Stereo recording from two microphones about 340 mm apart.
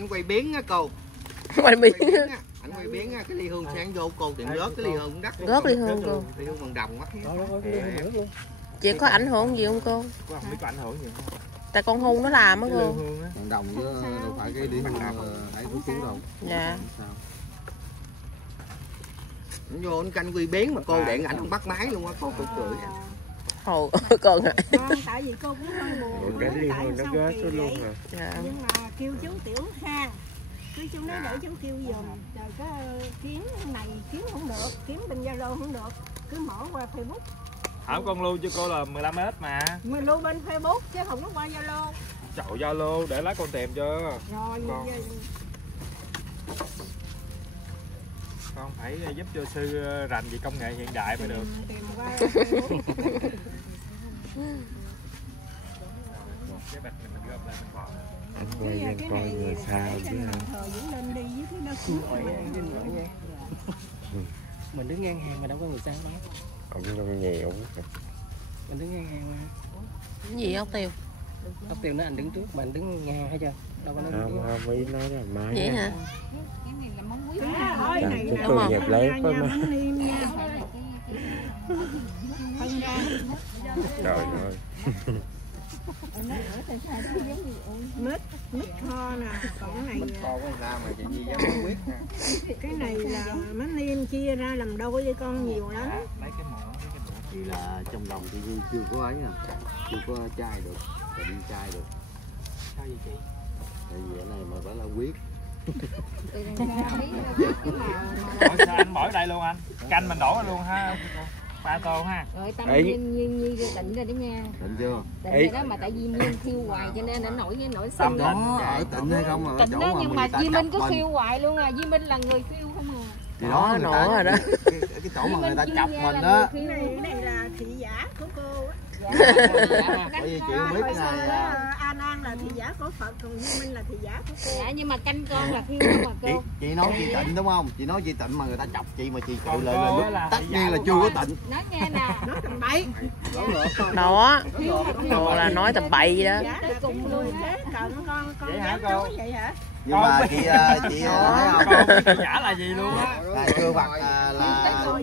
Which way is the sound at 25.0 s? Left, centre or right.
Centre.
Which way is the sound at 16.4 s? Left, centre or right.
Centre.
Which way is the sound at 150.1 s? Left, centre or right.
Centre.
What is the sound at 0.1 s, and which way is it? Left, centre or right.
A woman's voice, centre.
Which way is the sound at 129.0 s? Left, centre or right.
Centre.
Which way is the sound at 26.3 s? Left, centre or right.
Right.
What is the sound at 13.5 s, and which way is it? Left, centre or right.
Speech, left.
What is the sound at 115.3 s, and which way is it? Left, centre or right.
Speech, right.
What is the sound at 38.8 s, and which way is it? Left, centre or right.
Speech, centre.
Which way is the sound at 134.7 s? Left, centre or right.
Centre.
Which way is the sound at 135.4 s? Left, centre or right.
Centre.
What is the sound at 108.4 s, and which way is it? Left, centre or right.
Speech, centre.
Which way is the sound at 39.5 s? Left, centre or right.
Centre.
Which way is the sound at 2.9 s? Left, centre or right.
Centre.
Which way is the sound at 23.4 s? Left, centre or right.
Centre.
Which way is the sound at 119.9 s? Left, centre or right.
Centre.